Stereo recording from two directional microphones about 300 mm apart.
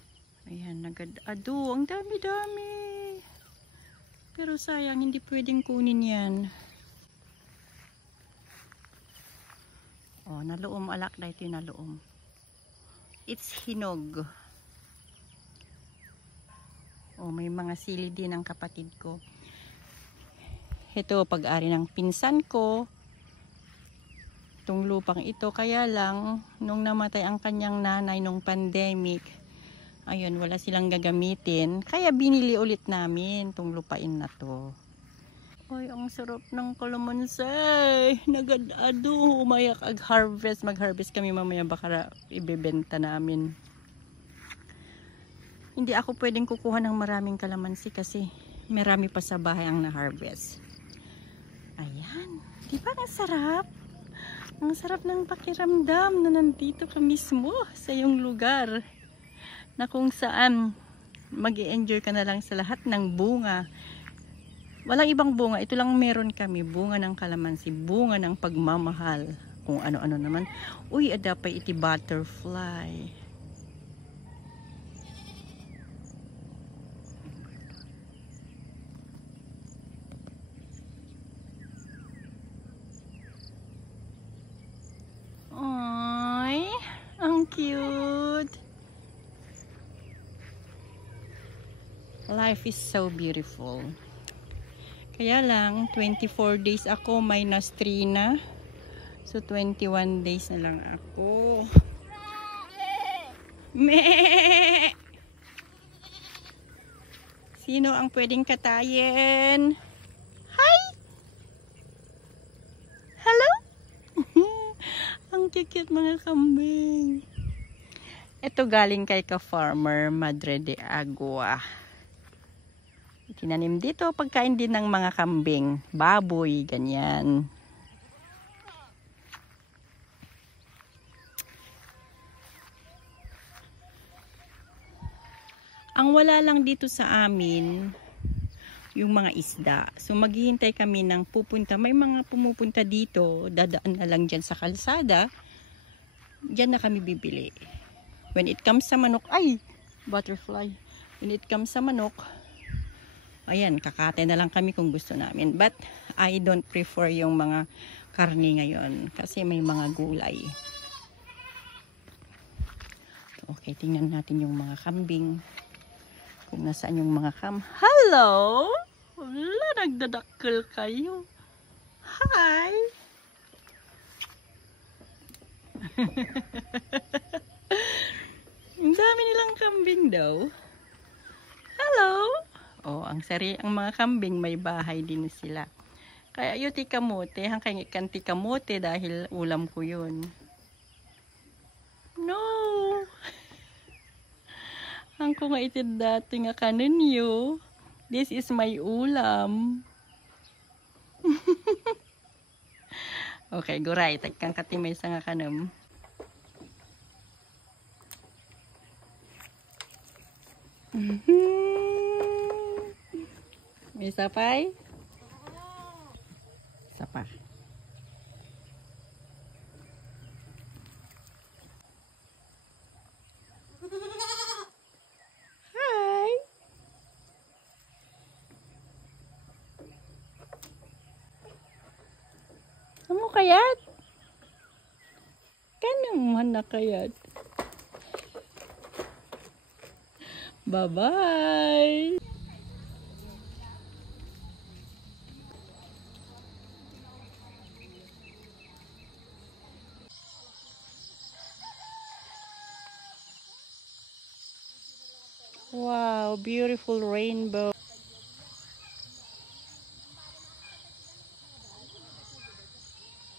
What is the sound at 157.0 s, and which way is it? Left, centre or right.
A man's voice, centre.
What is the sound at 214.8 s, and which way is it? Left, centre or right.
Bleat, centre.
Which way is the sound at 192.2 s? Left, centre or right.
Centre.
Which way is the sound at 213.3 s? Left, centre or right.
Centre.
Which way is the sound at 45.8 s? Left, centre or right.
Centre.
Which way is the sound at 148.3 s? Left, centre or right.
Left.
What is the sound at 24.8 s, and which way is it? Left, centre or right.
Speech, centre.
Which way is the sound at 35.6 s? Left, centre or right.
Centre.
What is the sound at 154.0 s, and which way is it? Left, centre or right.
A man's voice, centre.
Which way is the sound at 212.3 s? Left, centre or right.
Centre.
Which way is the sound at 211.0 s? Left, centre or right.
Centre.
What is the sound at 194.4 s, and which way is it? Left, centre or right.
Speech, centre.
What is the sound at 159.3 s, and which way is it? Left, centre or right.
Speech, centre.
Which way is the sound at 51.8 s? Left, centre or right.
Centre.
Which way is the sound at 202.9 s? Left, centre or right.
Centre.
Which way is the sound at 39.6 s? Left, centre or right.
Centre.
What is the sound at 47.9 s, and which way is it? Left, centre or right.
Speech, centre.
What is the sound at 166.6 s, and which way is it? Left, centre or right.
Speech, centre.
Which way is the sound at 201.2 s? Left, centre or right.
Centre.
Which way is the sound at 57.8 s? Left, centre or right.
Centre.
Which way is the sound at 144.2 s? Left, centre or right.
Centre.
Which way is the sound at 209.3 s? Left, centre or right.
Centre.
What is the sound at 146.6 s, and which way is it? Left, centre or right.
A man's voice, left.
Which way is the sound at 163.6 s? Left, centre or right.
Centre.